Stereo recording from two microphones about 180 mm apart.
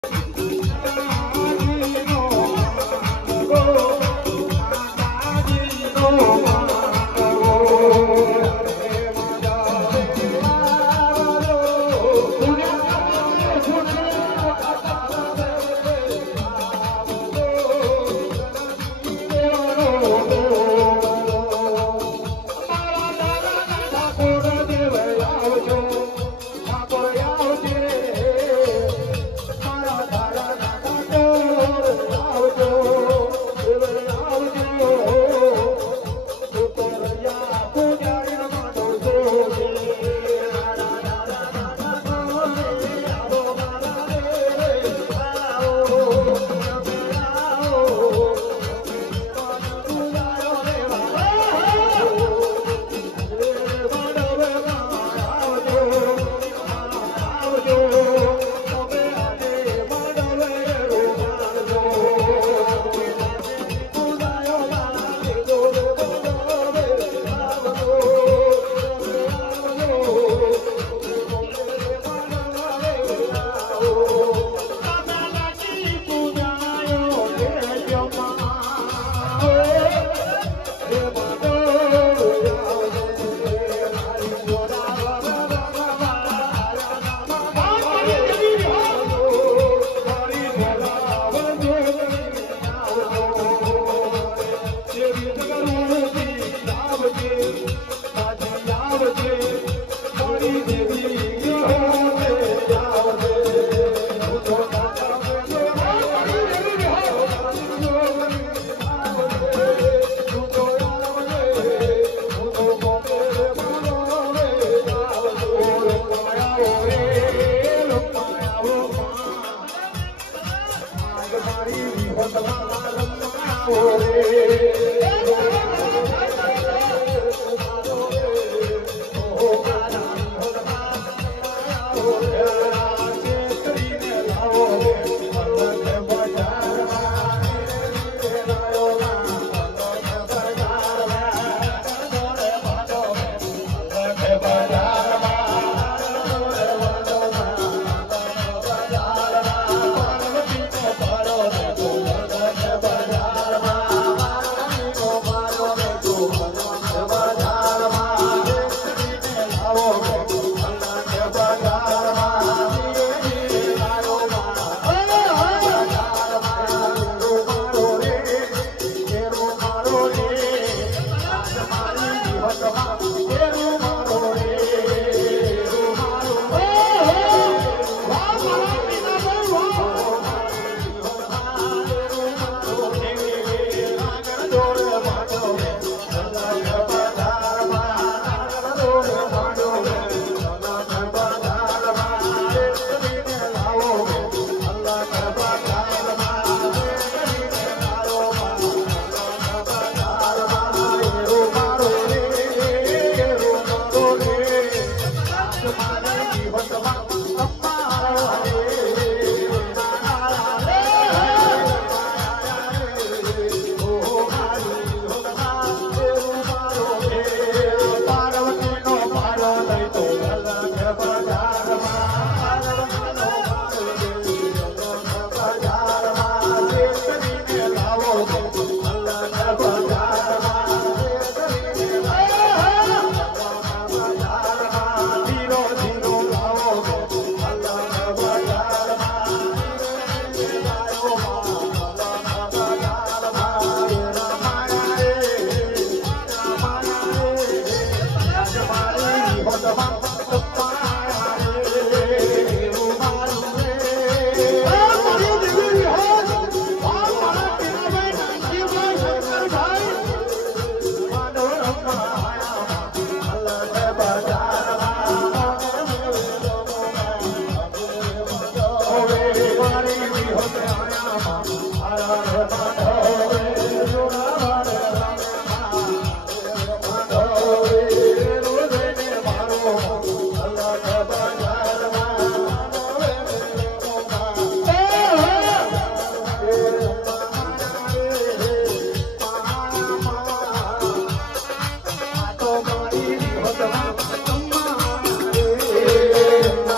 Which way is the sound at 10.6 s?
60° left (ahead or behind).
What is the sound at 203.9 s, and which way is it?
Music, 25° left (ahead or behind).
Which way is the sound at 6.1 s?
60° left (ahead or behind).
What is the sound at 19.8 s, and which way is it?
Music, 60° left (ahead or behind).